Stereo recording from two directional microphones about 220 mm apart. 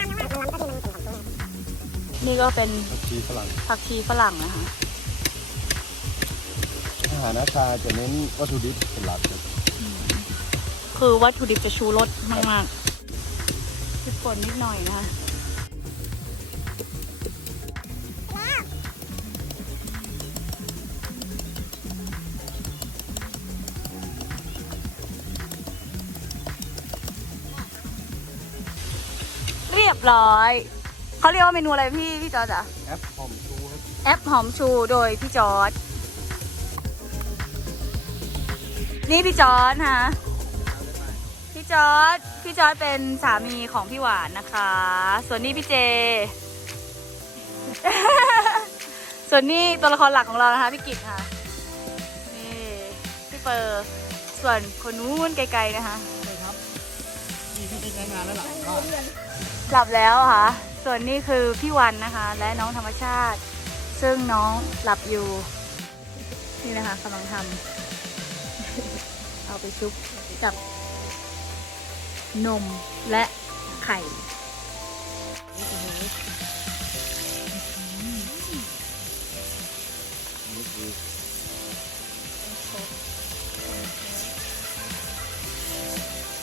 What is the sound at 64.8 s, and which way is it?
Speech, 15° left (ahead or behind).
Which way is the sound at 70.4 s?
20° left (ahead or behind).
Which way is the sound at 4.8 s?
55° left (ahead or behind).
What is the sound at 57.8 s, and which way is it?
Hiss, centre (ahead or behind).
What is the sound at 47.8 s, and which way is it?
Speech, 10° left (ahead or behind).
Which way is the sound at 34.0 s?
20° left (ahead or behind).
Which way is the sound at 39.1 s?
10° left (ahead or behind).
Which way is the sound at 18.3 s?
10° left (ahead or behind).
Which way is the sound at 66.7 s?
10° left (ahead or behind).